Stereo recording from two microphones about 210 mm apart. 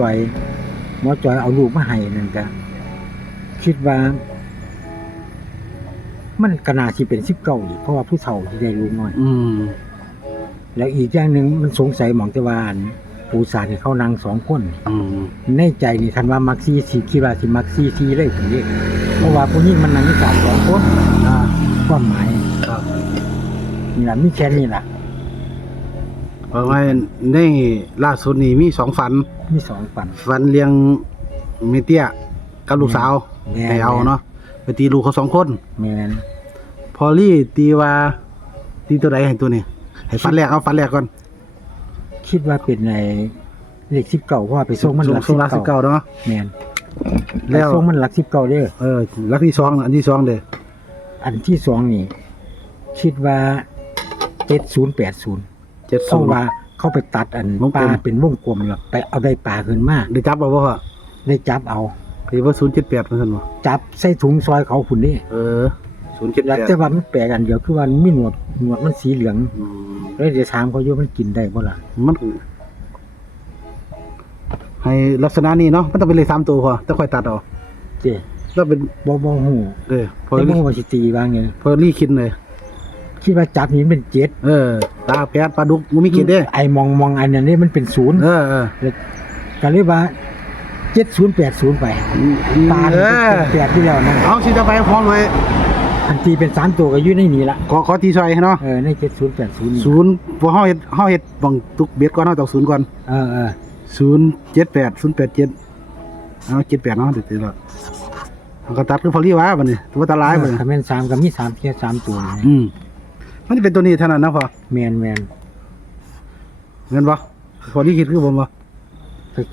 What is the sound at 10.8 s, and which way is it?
Speech, 10° right (ahead or behind).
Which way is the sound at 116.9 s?
10° right (ahead or behind).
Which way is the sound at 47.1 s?
45° left (ahead or behind).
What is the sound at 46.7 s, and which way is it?
Music, 25° left (ahead or behind).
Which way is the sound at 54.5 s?
10° right (ahead or behind).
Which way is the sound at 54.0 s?
35° right (ahead or behind).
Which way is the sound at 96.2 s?
10° right (ahead or behind).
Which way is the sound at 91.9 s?
50° right (ahead or behind).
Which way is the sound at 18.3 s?
50° right (ahead or behind).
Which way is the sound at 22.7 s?
25° left (ahead or behind).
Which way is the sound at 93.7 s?
55° right (ahead or behind).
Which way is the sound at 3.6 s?
10° right (ahead or behind).